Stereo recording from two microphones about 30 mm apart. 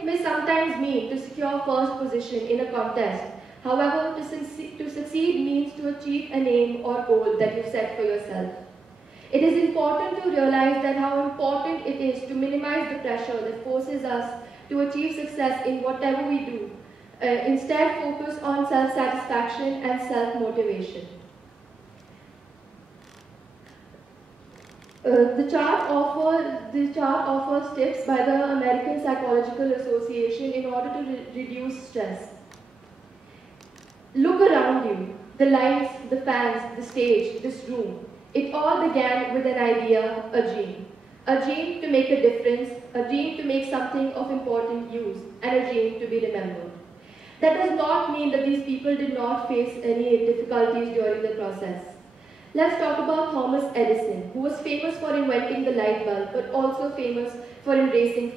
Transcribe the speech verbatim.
may sometimes mean to secure first position in a contest. However, to, succeed, to succeed means to achieve an aim or goal that you set for yourself. It is important to realize that how important it is to minimize the pressure that forces us to achieve success in whatever we do. Uh, instead, focus on self-satisfaction and self-motivation. Uh, the chart offer, the chart offers tips by the American Psychological Association in order to re reduce stress. Look around you, the lights, the fans, the stage, this room. It all began with an idea, a dream. A dream to make a difference, a dream to make something of important use, and a dream to be remembered. That does not mean that these people did not face any difficulties during the process. Let's talk about Thomas Edison, who was famous for inventing the light bulb, but also famous for embracing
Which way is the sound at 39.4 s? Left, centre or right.
Centre.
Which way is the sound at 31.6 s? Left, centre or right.
Centre.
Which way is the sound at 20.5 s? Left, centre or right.
Centre.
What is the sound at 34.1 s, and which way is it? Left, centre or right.
A woman's voice, centre.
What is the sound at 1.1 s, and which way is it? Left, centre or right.
A woman's voice, centre.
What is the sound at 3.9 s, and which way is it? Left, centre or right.
A woman's voice, centre.